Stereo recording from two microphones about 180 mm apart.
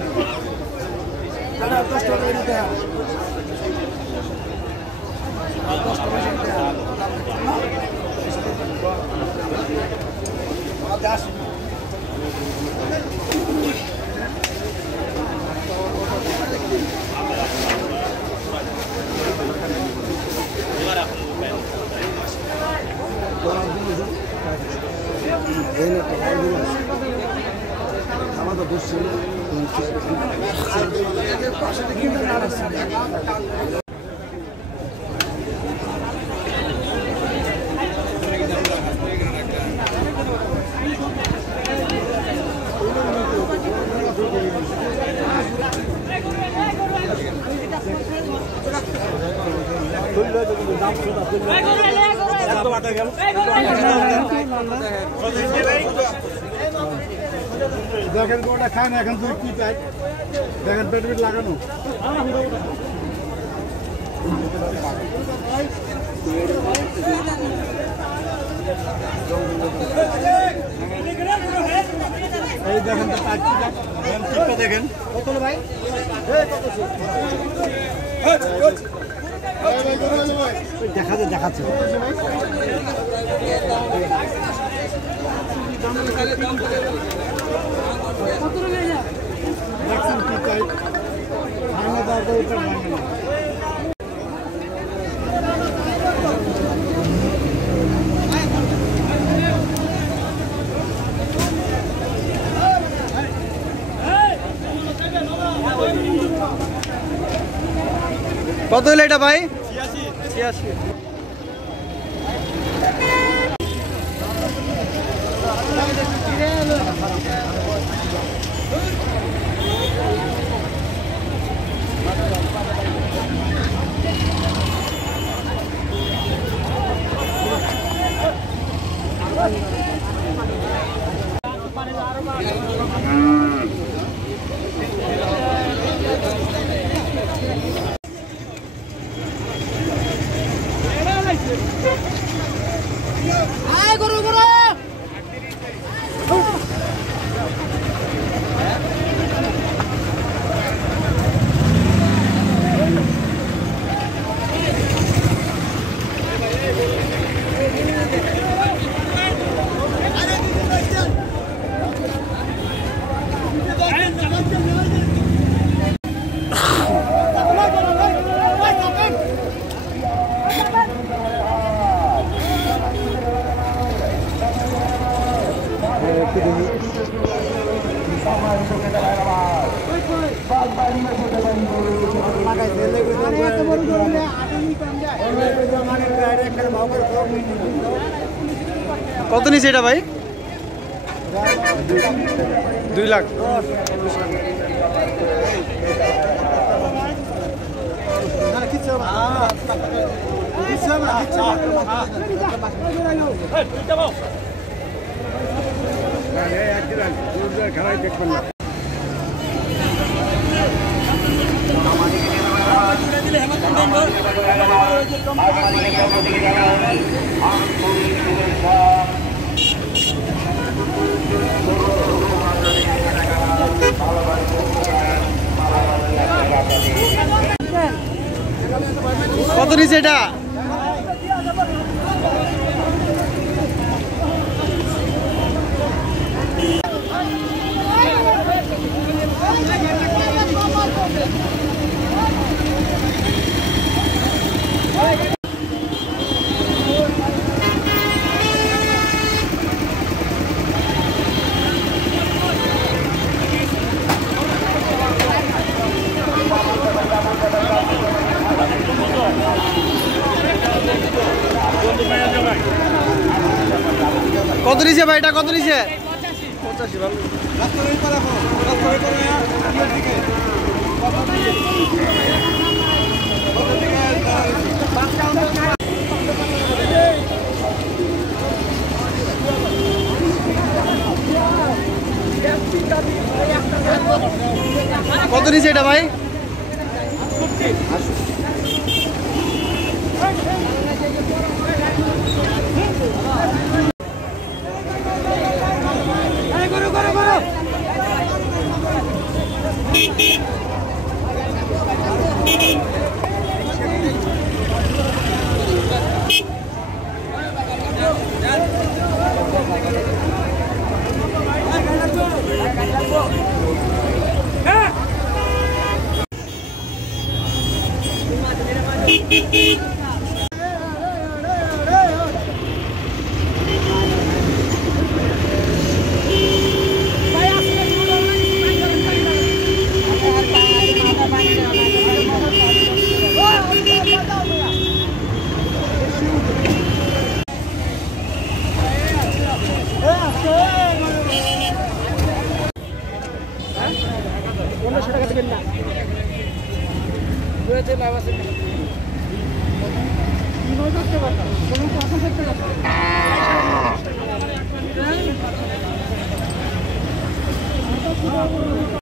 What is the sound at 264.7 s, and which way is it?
A man's voice, centre (ahead or behind).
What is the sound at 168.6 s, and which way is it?
Vehicle, 35° right (ahead or behind).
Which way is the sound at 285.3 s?
5° left (ahead or behind).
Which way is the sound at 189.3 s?
Centre (ahead or behind).